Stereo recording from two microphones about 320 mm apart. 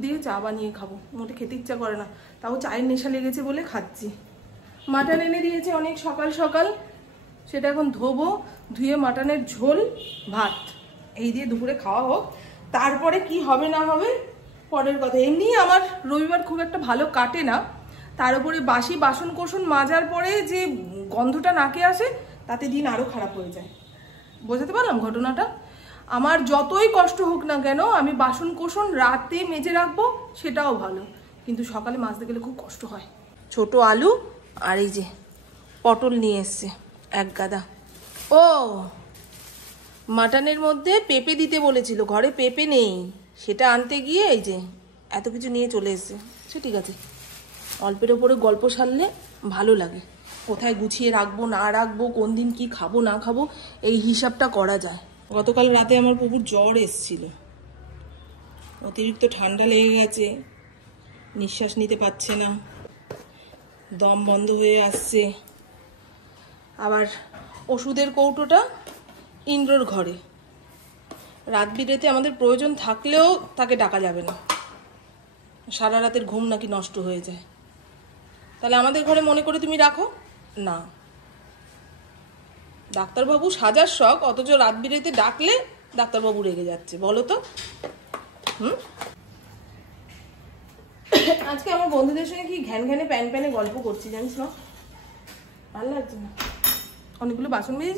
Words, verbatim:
দিয়ে চা বানিয়ে খাবো, মোটে খেতে ইচ্ছা করে না, তাও চায়ের নেশা লেগেছে বলে খাচ্ছি। মাটন এনে দিয়েছে অনেক সকাল সকাল, সেটা এখন ধোবো, ধুয়ে মাটনের ঝোল ভাত এই দিয়ে দুপুরে খাওয়া হোক। তারপরে কি হবে না হবে পরের কথা। এমনি আমার রবিবার খুব একটা ভালো কাটে না, তার উপরে বাসি বাসন কোসন মাজার পরে যে গন্ধটা নাকে আসে তাতে দিন আরও খারাপ হয়ে যায়। বোঝাতে পারলাম ঘটনাটা? আমার যতই কষ্ট হোক না কেন আমি বাসন কোসন রাতে মেজে রাখবো, সেটাও ভালো, কিন্তু সকালে মাজতে গেলে খুব কষ্ট হয়। ছোট আলু আর এই যে পটল নিয়ে এসছে এক গাদা। ও মাটনের মধ্যে পেঁপে দিতে বলেছিল, ঘরে পেঁপে নেই, সেটা আনতে গিয়ে এই যে এত কিছু নিয়ে চলে এসছে। সে ঠিক আছে, অল্পের ওপরে গল্প সারলে ভালো লাগে। কোথায় গুছিয়ে রাখবো না রাখবো, কোন দিন কি খাবো না খাবো, এই হিসাবটা করা যায়। গতকাল রাতে আমার প্রচুর জ্বর এসেছিল, অতিরিক্ত ঠান্ডা লেগে গেছে, নিঃশ্বাস নিতে পারছে না, দম বন্ধ হয়ে আসছে। আবার ওষুধের কৌটোটা ইন্দ্রর ঘরে, রাত বিরেতে আমাদের প্রয়োজন থাকলেও তাকে ডাকা যাবে না, সারা রাতের ঘুম নাকি নষ্ট হয়ে যায়। তাহলে আমাদের ঘরে মনে করে তুমি রাখো না। ডাক্তারবাবু সাজার শখ, অথচ রাত বিরেতে ডাকলে ডাক্তারবাবু রেগে যাচ্ছে, বলো তো? হুম আজকে আমার বন্ধুদের সঙ্গে কি ঘ্যান ঘ্যানে প্যান প্যানে গল্প করছি জানিস না, ভালো লাগছে না। অনেকগুলো বাসন মেজেছি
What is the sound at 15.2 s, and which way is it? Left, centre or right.
A woman's voice, centre.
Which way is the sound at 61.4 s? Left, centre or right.
Centre.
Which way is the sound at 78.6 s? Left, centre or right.
Centre.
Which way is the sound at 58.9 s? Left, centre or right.
Right.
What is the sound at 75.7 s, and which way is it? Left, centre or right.
A woman's voice, centre.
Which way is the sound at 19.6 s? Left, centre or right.
Centre.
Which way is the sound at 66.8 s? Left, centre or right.
Centre.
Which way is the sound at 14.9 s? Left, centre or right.
Centre.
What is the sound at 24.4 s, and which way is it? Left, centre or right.
A woman's voice, centre.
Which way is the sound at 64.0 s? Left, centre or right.
Right.